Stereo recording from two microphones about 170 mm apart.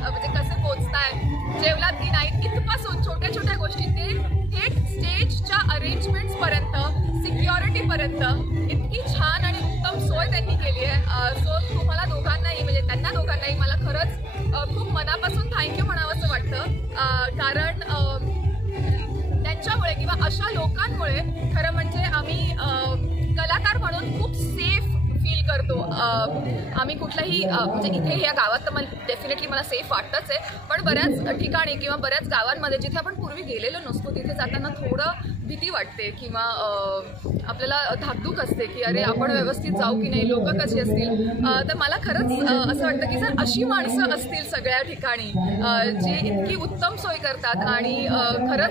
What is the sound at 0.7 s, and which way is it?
Music, 15° right (ahead or behind).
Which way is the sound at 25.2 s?
20° right (ahead or behind).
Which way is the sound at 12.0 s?
20° right (ahead or behind).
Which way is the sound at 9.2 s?
20° right (ahead or behind).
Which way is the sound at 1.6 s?
20° right (ahead or behind).